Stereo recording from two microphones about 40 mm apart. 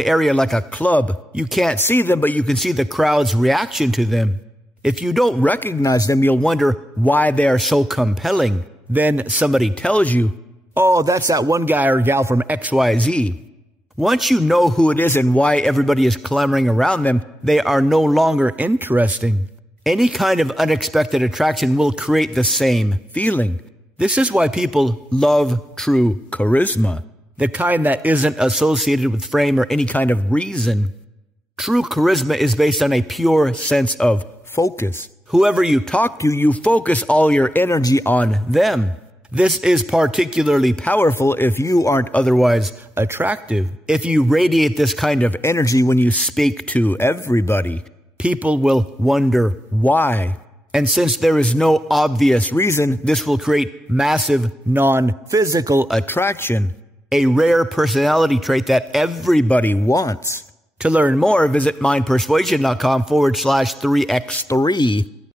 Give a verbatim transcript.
area like a club. You can't see them, but you can see the crowd's reaction to them. If you don't recognize them, you'll wonder why they are so compelling. Then somebody tells you, oh, that's that one guy or gal from X Y Z. Once you know who it is and why everybody is clamoring around them, they are no longer interesting. Any kind of unexpected attraction will create the same feeling. This is why people love true charisma, the kind that isn't associated with fame or any kind of reason. True charisma is based on a pure sense of focus. Whoever you talk to, you focus all your energy on them. This is particularly powerful if you aren't otherwise attractive. If you radiate this kind of energy when you speak to everybody, people will wonder why. And since there is no obvious reason, this will create massive non-physical attraction, a rare personality trait that everybody wants. To learn more, visit mindpersuasion dot com forward slash 3x3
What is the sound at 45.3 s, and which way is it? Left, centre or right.
A man's voice, left.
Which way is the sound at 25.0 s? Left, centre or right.
Centre.